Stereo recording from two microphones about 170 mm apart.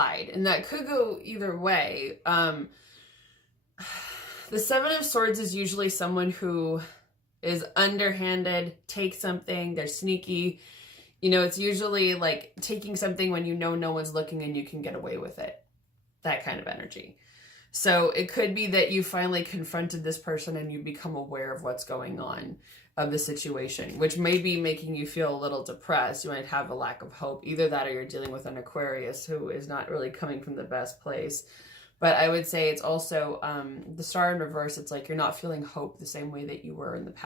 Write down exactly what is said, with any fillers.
And that could go either way. Um, the Seven of Swords is usually someone who is underhanded, takes something, they're sneaky. You know, it's usually like taking something when you know no one's looking and you can get away with it. That kind of energy. So it could be that you finally confronted this person and you become aware of what's going on, of the situation, which may be making you feel a little depressed. You might have a lack of hope. Either that or you're dealing with an Aquarius who is not really coming from the best place. But I would say it's also um, the Star in reverse. It's like you're not feeling hope the same way that you were in the past.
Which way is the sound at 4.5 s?
25° left (ahead or behind).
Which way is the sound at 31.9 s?
20° left (ahead or behind).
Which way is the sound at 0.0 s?
20° left (ahead or behind).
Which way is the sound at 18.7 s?
20° left (ahead or behind).